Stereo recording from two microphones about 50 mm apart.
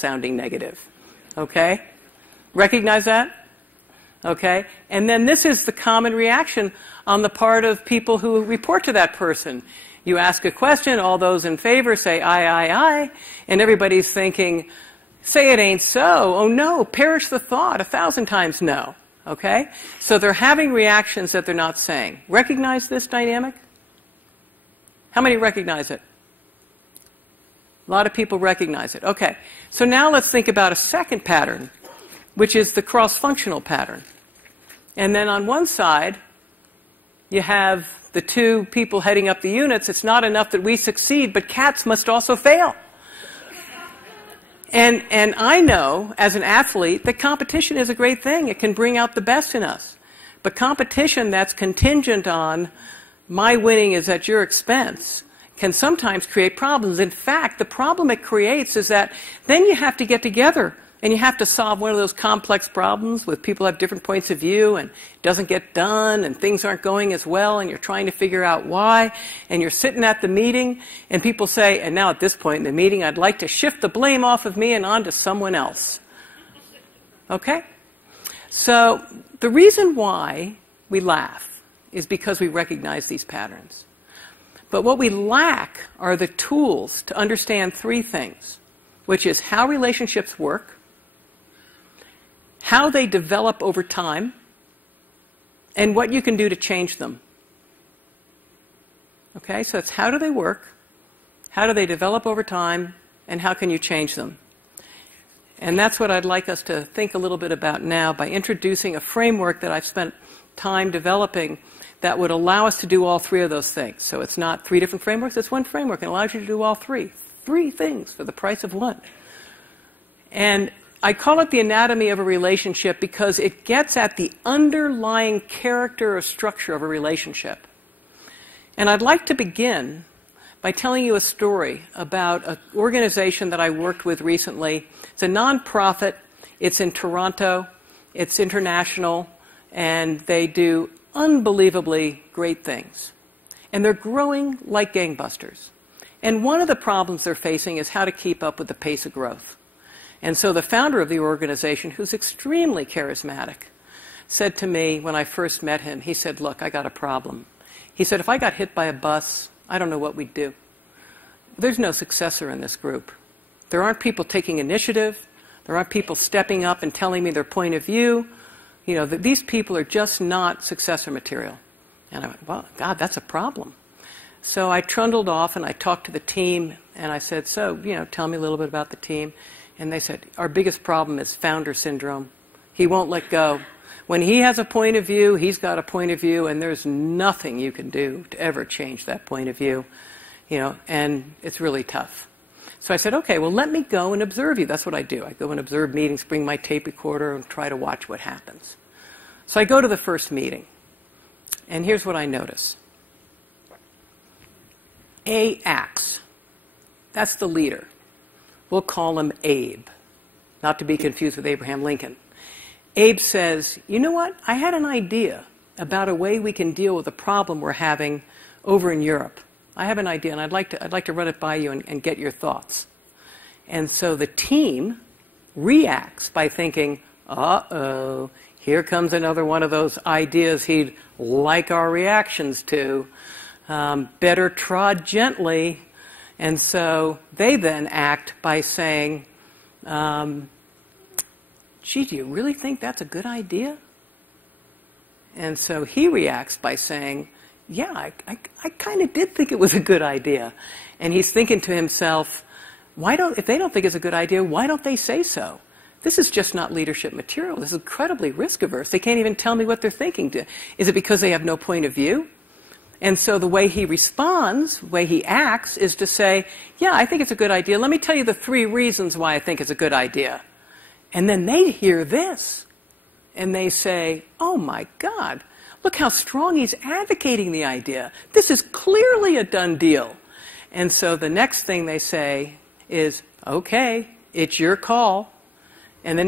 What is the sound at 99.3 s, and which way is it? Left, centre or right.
Speech, right.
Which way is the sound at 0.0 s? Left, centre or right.
Right.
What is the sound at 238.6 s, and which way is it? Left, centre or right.
Speech, right.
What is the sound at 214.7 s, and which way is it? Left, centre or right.
A woman's voice, right.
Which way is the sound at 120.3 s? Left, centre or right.
Right.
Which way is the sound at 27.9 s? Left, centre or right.
Right.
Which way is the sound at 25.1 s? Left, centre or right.
Right.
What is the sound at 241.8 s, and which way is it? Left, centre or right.
Speech, right.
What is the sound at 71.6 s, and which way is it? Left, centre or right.
Speech, right.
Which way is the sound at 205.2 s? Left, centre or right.
Right.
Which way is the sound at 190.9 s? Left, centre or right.
Right.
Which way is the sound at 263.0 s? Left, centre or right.
Right.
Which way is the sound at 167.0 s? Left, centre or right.
Right.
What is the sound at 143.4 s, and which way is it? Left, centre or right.
Speech, right.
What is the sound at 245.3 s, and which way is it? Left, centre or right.
Speech, right.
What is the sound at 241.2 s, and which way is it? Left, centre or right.
Finger snapping, right.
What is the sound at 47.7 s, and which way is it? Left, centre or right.
Speech, right.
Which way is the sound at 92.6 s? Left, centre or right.
Right.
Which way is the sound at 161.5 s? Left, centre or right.
Right.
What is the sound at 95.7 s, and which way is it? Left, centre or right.
Speech, right.